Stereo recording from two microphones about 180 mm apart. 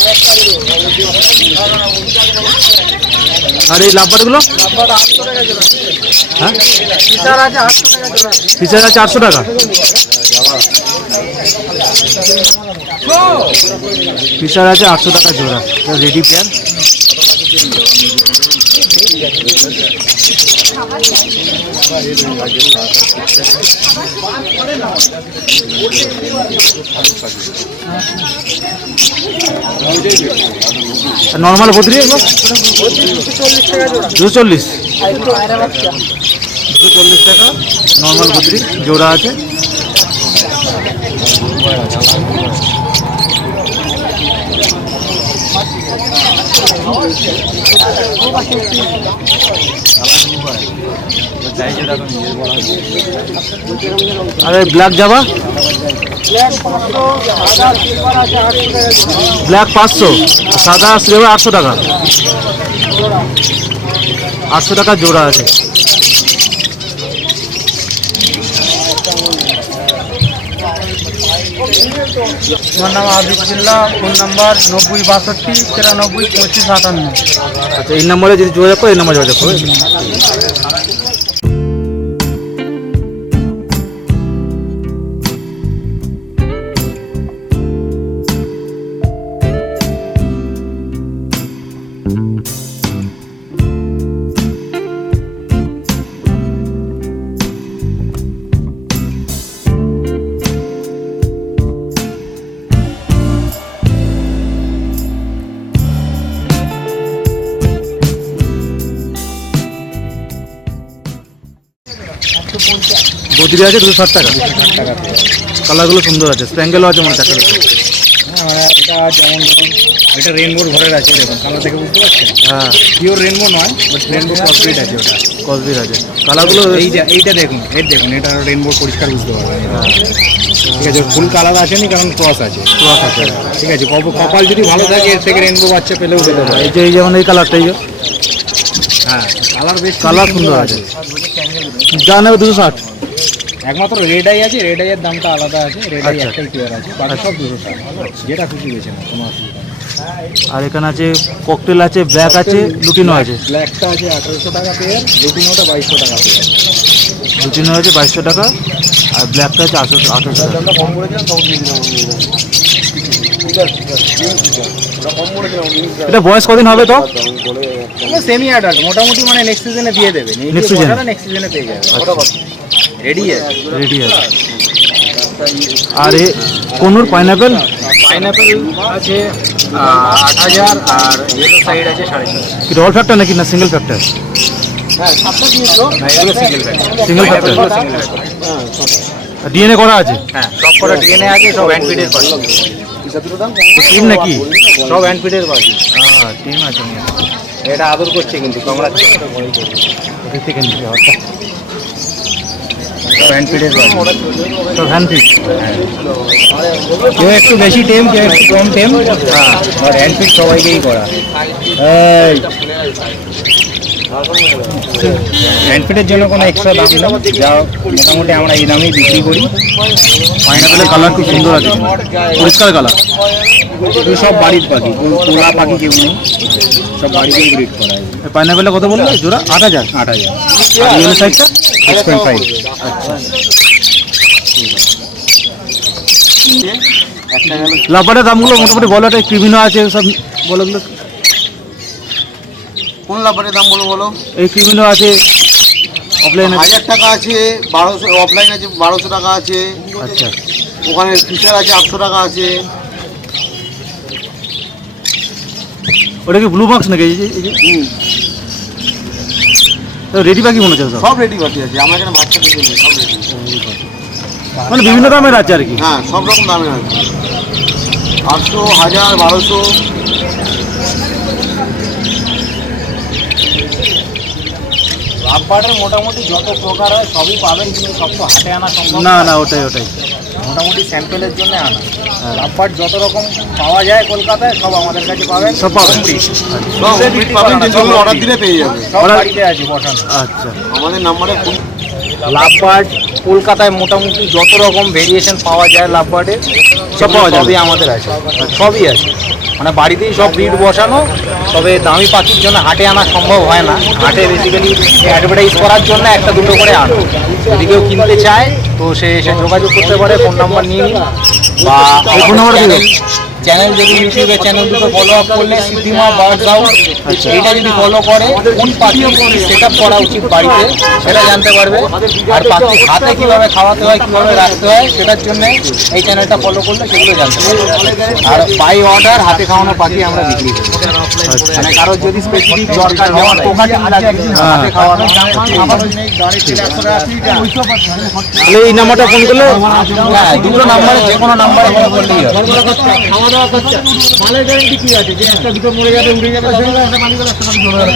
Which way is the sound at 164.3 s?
25° right (ahead or behind).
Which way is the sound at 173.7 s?
5° left (ahead or behind).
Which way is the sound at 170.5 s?
10° left (ahead or behind).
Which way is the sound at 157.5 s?
Centre (ahead or behind).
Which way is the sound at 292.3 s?
5° left (ahead or behind).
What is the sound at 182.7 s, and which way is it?
Speech, 5° left (ahead or behind).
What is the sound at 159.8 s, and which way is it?
Speech, 15° right (ahead or behind).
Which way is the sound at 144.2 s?
45° left (ahead or behind).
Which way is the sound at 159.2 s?
5° right (ahead or behind).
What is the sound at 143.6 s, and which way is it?
Speech, 40° left (ahead or behind).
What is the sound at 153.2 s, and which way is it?
Speech, 35° left (ahead or behind).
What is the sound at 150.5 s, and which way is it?
Speech, 5° left (ahead or behind).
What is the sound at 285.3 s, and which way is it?
Speech, 10° left (ahead or behind).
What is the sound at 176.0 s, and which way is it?
Speech, centre (ahead or behind).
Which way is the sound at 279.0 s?
15° left (ahead or behind).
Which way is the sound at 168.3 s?
5° right (ahead or behind).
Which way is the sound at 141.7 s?
30° left (ahead or behind).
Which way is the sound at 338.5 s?
5° left (ahead or behind).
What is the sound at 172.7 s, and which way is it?
Bird, 5° right (ahead or behind).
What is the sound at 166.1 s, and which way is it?
Speech, 10° left (ahead or behind).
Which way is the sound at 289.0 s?
10° left (ahead or behind).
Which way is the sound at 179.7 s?
5° right (ahead or behind).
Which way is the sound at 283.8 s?
10° left (ahead or behind).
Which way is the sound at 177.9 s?
10° left (ahead or behind).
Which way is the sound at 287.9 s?
10° right (ahead or behind).